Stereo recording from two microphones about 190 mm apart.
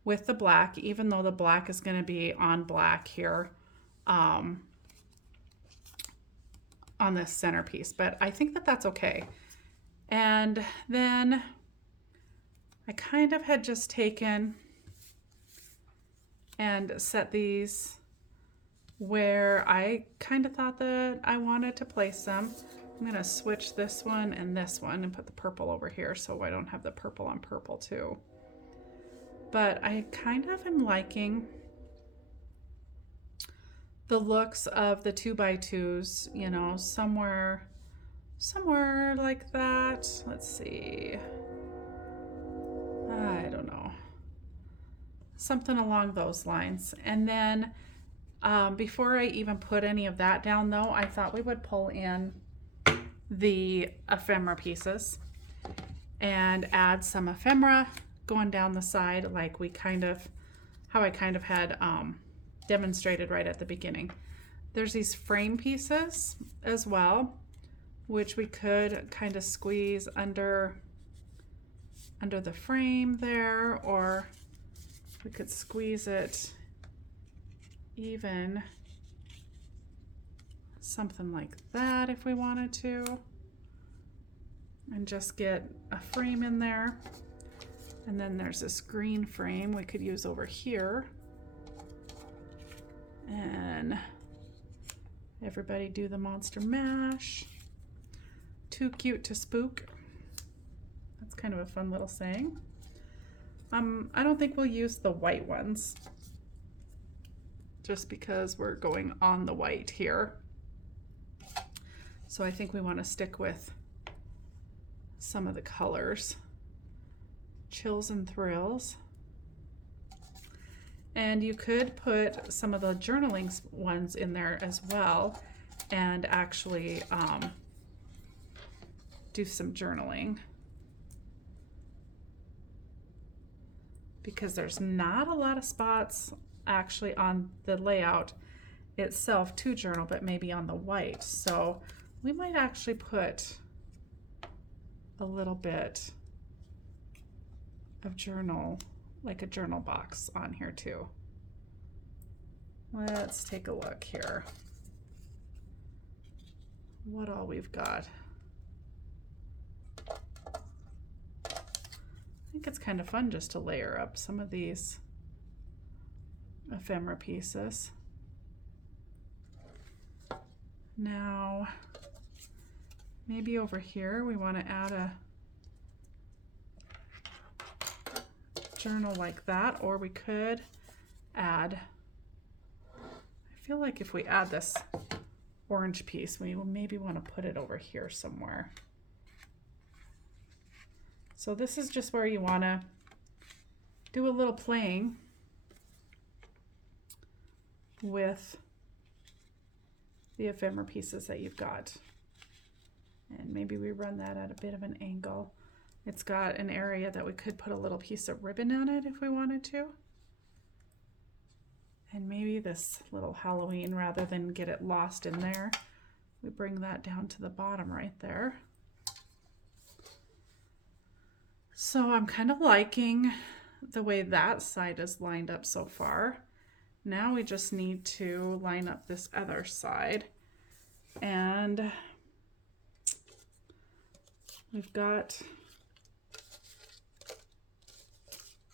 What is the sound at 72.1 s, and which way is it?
Speech, 50° right (ahead or behind).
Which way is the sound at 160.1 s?
15° right (ahead or behind).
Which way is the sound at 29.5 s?
50° right (ahead or behind).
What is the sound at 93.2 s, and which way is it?
Speech, 55° right (ahead or behind).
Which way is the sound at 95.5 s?
50° right (ahead or behind).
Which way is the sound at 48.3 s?
55° right (ahead or behind).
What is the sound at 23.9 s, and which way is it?
Speech, 55° right (ahead or behind).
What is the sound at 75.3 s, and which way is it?
Speech, 50° right (ahead or behind).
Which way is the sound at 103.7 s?
60° right (ahead or behind).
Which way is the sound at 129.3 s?
50° right (ahead or behind).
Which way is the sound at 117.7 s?
50° right (ahead or behind).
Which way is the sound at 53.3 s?
65° right (ahead or behind).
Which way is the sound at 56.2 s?
55° right (ahead or behind).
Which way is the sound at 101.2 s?
50° right (ahead or behind).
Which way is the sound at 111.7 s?
50° right (ahead or behind).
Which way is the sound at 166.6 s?
50° right (ahead or behind).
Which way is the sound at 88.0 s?
60° right (ahead or behind).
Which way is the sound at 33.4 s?
50° right (ahead or behind).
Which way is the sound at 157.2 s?
50° right (ahead or behind).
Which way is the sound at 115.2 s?
50° right (ahead or behind).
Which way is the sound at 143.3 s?
50° right (ahead or behind).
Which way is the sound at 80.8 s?
50° right (ahead or behind).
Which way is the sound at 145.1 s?
50° right (ahead or behind).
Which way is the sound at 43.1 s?
50° right (ahead or behind).